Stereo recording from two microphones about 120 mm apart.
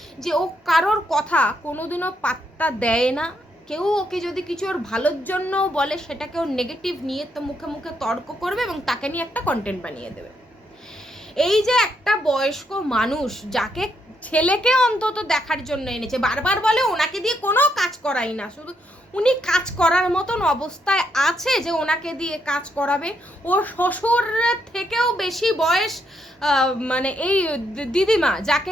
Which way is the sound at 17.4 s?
15° left (ahead or behind).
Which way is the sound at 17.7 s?
Centre (ahead or behind).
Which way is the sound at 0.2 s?
5° left (ahead or behind).